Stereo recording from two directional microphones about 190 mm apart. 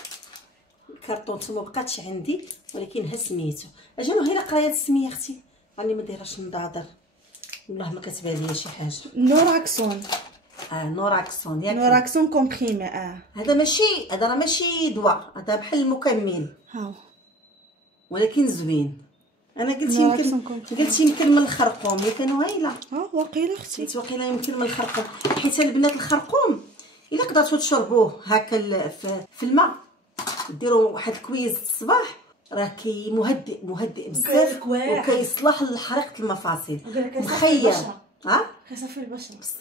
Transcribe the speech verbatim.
الكرتون تما بقاتش عندي ولكن ها سميتو. اجي انا هي قرايه السميه اختي راني ما دايراش نضاضر والله ما كتبان ليا شي حاجه. نوراكسون. اه نوراكسون ياك نوراكسون كومبريمي. اه هذا ماشي هذا راه ماشي دواء، هذا بحال المكمل ها ولكن زوين. انا قلت يمكن قلت يمكن من الخرقوم ياك انا هايله. ها واقيلا اختي قلت واقيلا يمكن من الخرقوم حيت البنات الخرقوم الا قدرتو تشربوه هكا في الماء ديروا واحد كويز الصباح راه كي مهدئ مهدئ بزاف وكيصلح لحريقه المفاصل. مخير ها كيصافي البشره.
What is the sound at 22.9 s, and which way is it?
Speech, 50° right (ahead or behind).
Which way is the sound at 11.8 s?
50° right (ahead or behind).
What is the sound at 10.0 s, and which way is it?
Speech, 25° left (ahead or behind).